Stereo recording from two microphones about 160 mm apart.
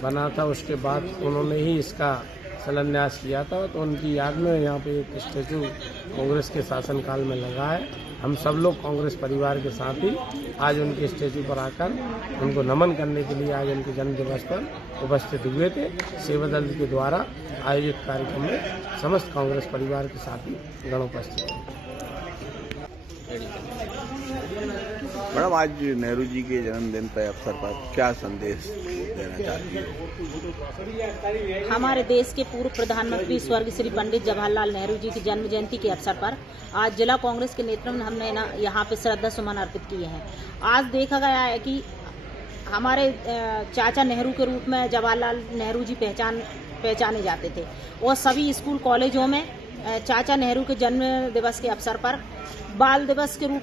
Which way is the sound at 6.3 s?
20° left (ahead or behind).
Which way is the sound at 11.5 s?
20° left (ahead or behind).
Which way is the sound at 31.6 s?
30° left (ahead or behind).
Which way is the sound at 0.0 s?
25° left (ahead or behind).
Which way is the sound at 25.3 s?
20° right (ahead or behind).